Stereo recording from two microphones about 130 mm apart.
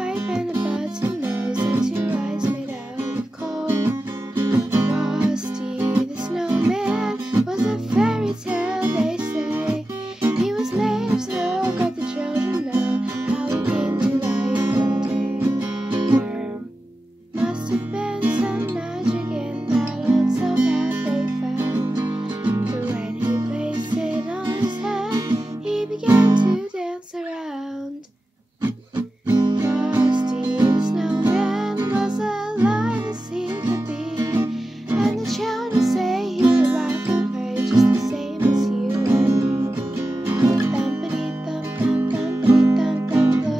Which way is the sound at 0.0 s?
5° right (ahead or behind).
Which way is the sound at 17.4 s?
10° right (ahead or behind).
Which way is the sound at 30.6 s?
30° right (ahead or behind).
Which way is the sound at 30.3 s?
10° right (ahead or behind).